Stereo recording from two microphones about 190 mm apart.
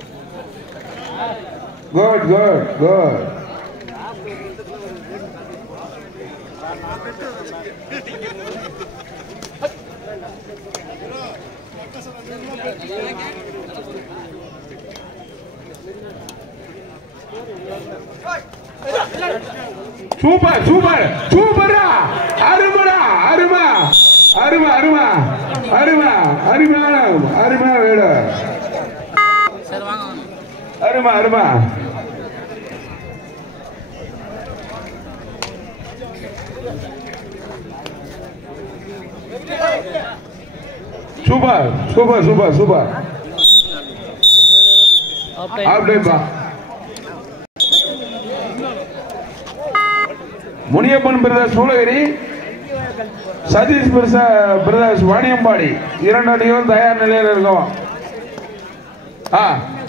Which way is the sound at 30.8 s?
40° right (ahead or behind).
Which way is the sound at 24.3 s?
65° right (ahead or behind).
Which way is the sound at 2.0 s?
40° right (ahead or behind).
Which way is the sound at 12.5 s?
45° right (ahead or behind).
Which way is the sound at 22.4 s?
70° right (ahead or behind).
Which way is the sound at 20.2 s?
65° right (ahead or behind).